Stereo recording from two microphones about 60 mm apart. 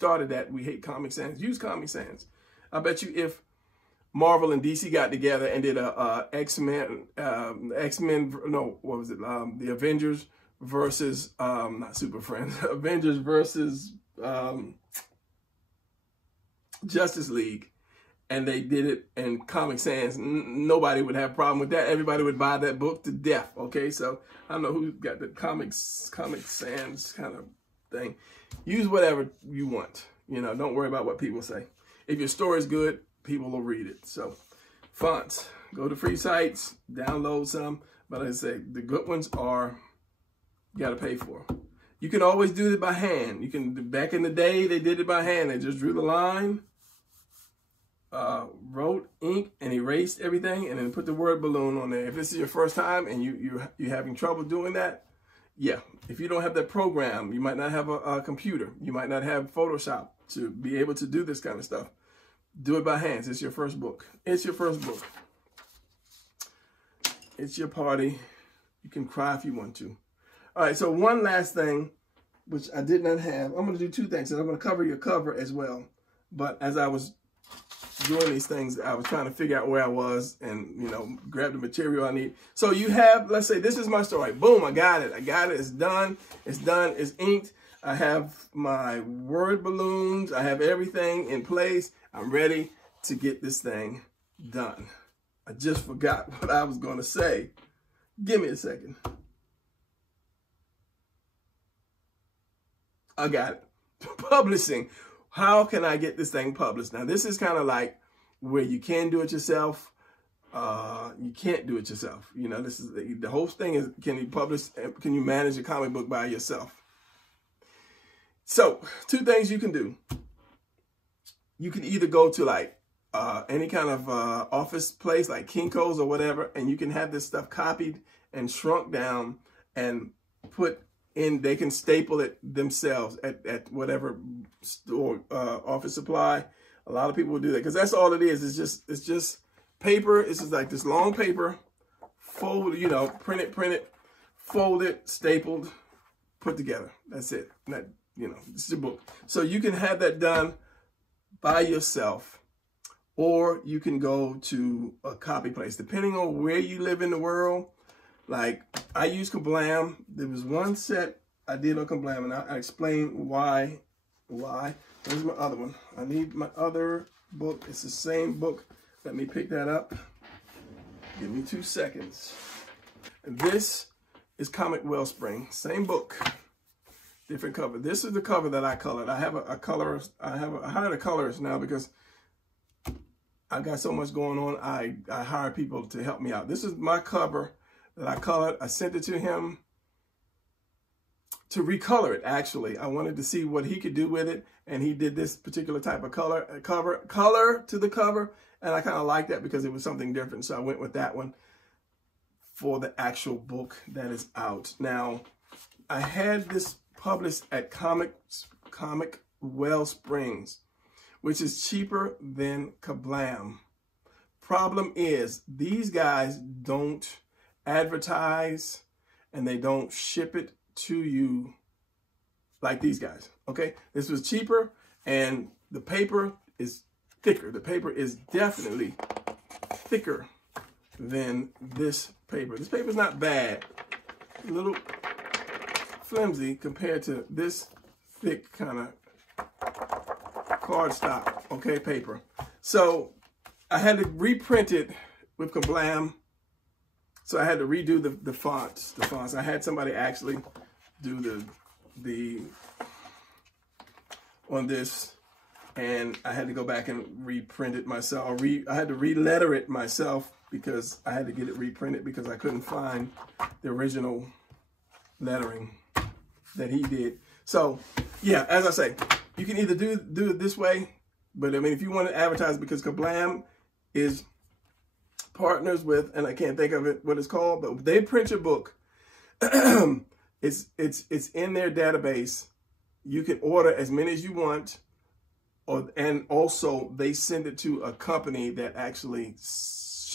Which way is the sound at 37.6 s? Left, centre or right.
Centre.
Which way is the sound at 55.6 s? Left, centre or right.
Centre.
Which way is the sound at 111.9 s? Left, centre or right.
Centre.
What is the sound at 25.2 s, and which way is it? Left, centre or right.
Speech, left.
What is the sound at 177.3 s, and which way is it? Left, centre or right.
Speech, right.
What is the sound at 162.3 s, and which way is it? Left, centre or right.
Speech, centre.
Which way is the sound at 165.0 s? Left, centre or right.
Left.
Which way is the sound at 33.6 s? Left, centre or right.
Centre.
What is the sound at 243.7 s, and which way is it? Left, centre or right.
Speech, right.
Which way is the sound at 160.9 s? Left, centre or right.
Centre.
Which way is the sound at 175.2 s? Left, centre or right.
Centre.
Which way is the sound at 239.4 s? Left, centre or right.
Centre.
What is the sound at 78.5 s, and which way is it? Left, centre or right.
Speech, centre.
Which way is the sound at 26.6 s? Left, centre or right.
Centre.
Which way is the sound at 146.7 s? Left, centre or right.
Right.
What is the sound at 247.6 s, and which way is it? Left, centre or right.
A man's voice, right.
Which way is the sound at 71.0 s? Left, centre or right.
Centre.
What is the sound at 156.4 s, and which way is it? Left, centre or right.
Speech, centre.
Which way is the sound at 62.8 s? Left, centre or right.
Centre.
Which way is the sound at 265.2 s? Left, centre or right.
Right.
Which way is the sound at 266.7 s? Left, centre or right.
Right.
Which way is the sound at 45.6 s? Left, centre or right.
Centre.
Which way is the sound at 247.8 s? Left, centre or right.
Right.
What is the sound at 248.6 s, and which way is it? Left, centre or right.
Speech, centre.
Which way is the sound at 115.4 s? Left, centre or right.
Centre.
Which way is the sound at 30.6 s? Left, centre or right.
Centre.